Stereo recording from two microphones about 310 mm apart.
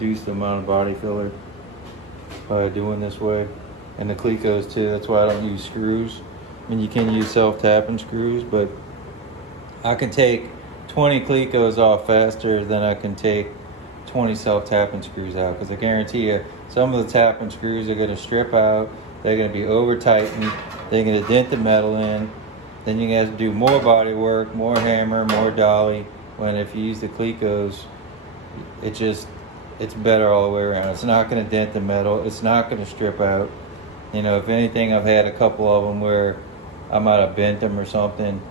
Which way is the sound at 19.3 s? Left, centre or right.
Centre.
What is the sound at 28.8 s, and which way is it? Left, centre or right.
Speech, centre.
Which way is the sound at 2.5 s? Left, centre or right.
Centre.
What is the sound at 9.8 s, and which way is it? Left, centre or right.
Speech, centre.